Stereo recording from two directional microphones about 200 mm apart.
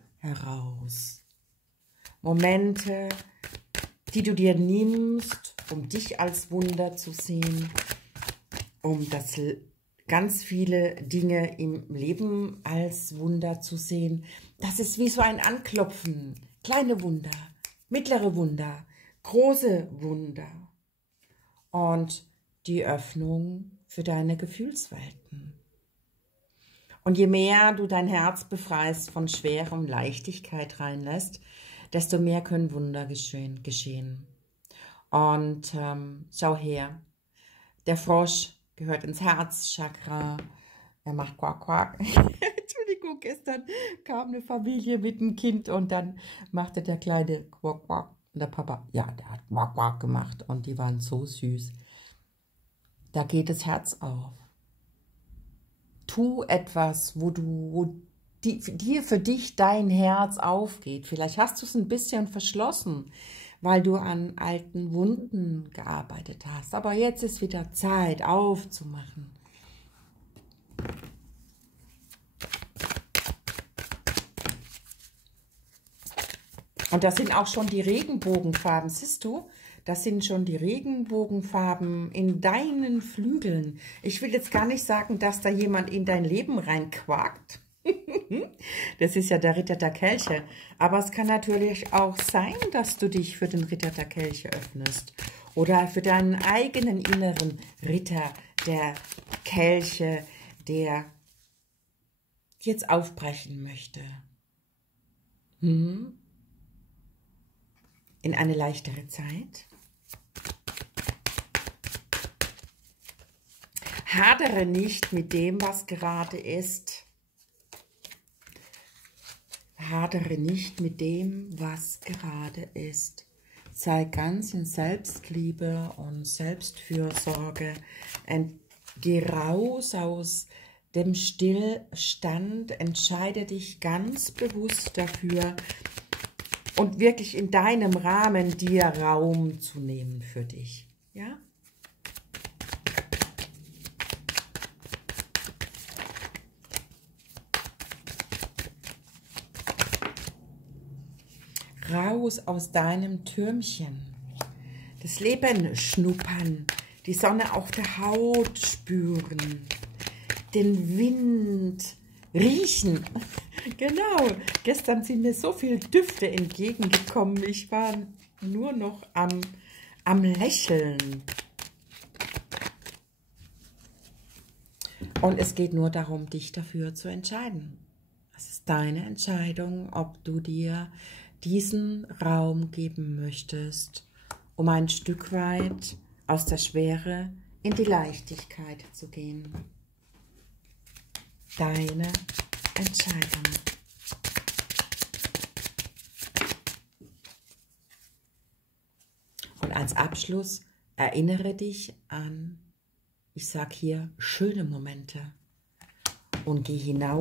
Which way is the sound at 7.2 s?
50° right (ahead or behind).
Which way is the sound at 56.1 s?
20° right (ahead or behind).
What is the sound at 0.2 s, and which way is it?
Speech, 30° right (ahead or behind).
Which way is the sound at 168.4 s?
45° right (ahead or behind).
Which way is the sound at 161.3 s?
35° right (ahead or behind).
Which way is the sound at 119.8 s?
35° right (ahead or behind).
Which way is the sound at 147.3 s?
50° right (ahead or behind).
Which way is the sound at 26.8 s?
30° right (ahead or behind).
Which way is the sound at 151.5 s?
35° right (ahead or behind).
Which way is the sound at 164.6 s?
35° right (ahead or behind).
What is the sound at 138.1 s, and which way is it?
Speech, 45° right (ahead or behind).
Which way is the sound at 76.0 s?
50° right (ahead or behind).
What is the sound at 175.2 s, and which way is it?
Speech, 30° right (ahead or behind).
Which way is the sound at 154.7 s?
40° right (ahead or behind).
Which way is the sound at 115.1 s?
45° right (ahead or behind).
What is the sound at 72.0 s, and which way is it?
Camera, 55° right (ahead or behind).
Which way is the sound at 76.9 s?
30° right (ahead or behind).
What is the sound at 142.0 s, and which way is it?
Shuffling cards, 50° right (ahead or behind).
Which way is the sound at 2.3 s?
40° right (ahead or behind).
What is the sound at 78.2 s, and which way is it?
A woman's voice, 50° right (ahead or behind).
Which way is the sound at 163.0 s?
40° right (ahead or behind).